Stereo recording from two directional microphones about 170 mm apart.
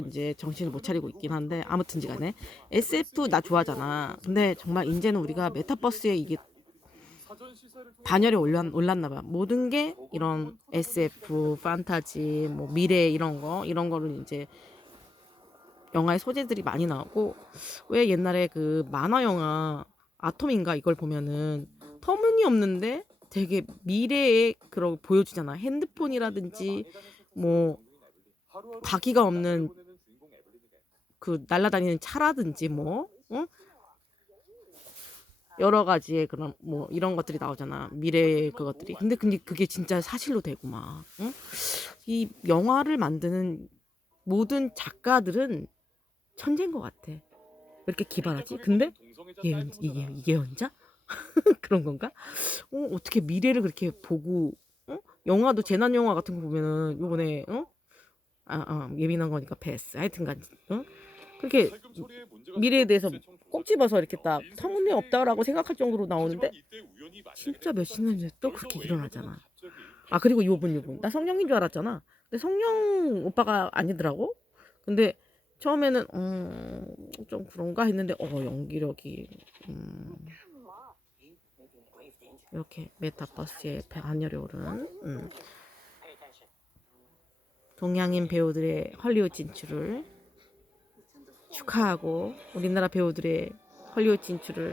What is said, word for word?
이제 정신을 못 차리고 있긴 한데 아무튼지 간에 에스에프 나 좋아하잖아. 근데 정말 이제는 우리가 메타버스에 이게 반열에 올랐, 올랐나봐. 모든 게 이런 에스에프, 판타지, 뭐 미래 이런 거 이런 거를 이제 영화의 소재들이 많이 나오고, 왜 옛날에 그 만화 영화 아톰인가 이걸 보면은 터무니없는데 되게 미래에 그런 보여주잖아. 핸드폰이라든지 뭐 바퀴가 없는 그 날아다니는 차라든지 뭐 어? 여러 가지의 그런 뭐 이런 것들이 나오잖아. 미래의 그것들이. 근데 근데 그게 진짜 사실로 되고 막. 응? 이 영화를 만드는 모든 작가들은 천재인 것 같아. 왜 이렇게 기발하지? 근데 이게 이게 이게 혼자? 그런 건가? 어, 어떻게 미래를 그렇게 보고, 어? 영화도 재난 영화 같은 거 보면은 요번에 어? 아, 아 예민한 거니까 패스. 하여튼간 어? 그렇게 미래에 대해서 꼭 집어서 이렇게 딱 터무니없다라고 생각할 정도로 나오는데 진짜 몇십 년 전에 또 그렇게 일어나잖아. 아 그리고 요분 요분 나 성령인 줄 알았잖아. 근데 성령 오빠가 아니더라고. 근데 처음에는 음, 좀 그런가 했는데 어 연기력이 음, 이렇게 메타버스에 반열에 오른 음, 동양인 배우들의 헐리우드 진출을 축하하고 우리나라 배우들의 헐리우드 진출을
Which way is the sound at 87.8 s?
5° right (ahead or behind).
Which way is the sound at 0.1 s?
Centre (ahead or behind).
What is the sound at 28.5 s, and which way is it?
Speech, 25° right (ahead or behind).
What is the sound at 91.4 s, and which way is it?
Speech, 10° right (ahead or behind).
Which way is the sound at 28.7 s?
Centre (ahead or behind).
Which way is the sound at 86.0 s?
25° right (ahead or behind).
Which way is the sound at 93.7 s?
15° right (ahead or behind).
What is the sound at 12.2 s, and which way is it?
Speech, 30° right (ahead or behind).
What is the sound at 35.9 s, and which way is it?
Speech, 10° right (ahead or behind).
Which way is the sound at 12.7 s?
Centre (ahead or behind).